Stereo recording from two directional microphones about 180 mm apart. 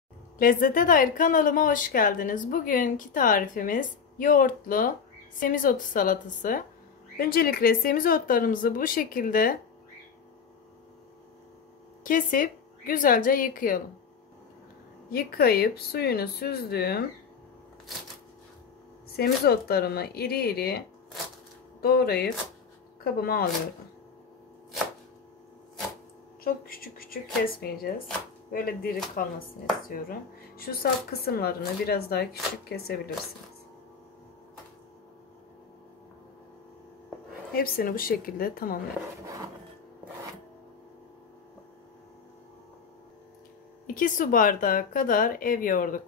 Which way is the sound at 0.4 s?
50° left (ahead or behind).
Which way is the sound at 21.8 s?
60° left (ahead or behind).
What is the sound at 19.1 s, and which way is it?
Speech, 60° left (ahead or behind).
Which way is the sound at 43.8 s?
50° left (ahead or behind).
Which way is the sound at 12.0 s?
50° left (ahead or behind).